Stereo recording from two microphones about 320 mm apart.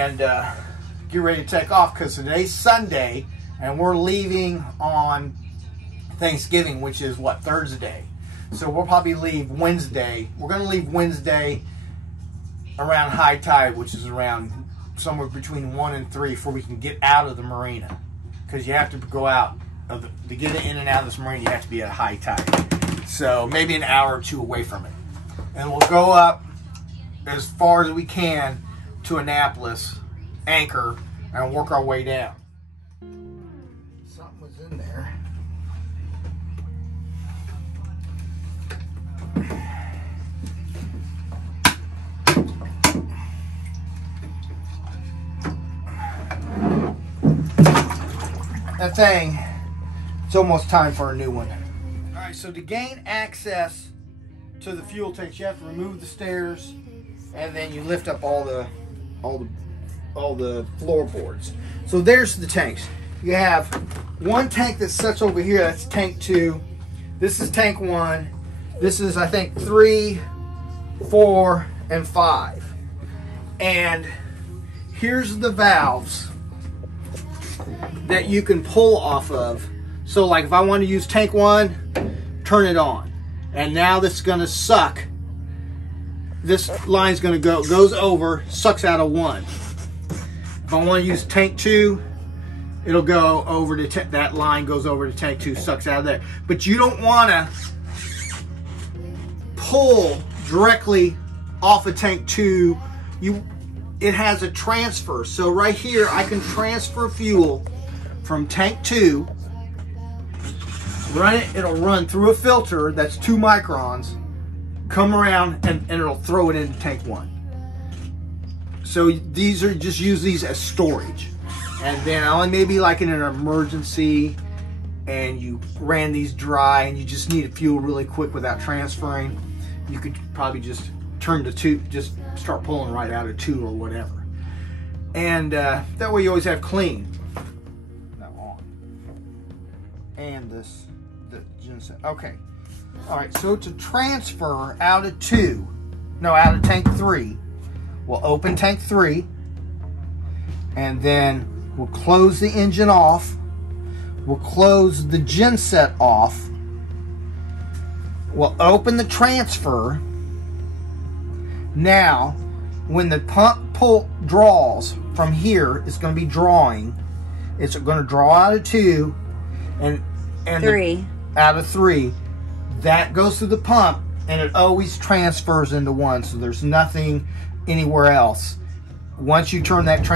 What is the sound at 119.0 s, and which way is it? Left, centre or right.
Speech, centre.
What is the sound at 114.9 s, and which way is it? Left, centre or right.
Speech, centre.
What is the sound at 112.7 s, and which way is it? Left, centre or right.
Speech, centre.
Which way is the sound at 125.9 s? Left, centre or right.
Centre.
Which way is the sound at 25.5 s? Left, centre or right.
Centre.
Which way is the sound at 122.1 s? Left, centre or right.
Centre.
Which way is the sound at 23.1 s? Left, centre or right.
Centre.